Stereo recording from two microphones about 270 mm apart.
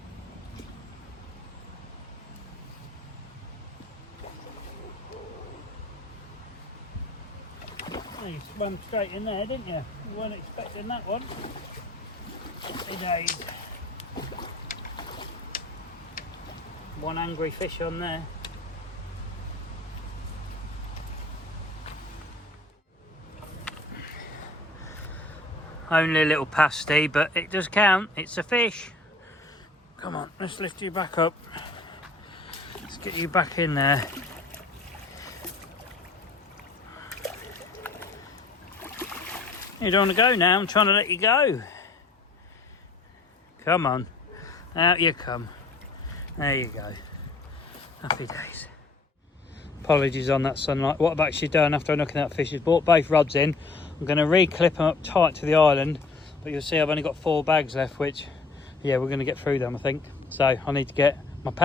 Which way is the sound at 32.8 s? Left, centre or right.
Centre.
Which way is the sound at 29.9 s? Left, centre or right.
Centre.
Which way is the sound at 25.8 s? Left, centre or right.
Centre.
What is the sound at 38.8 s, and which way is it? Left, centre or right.
Boat, centre.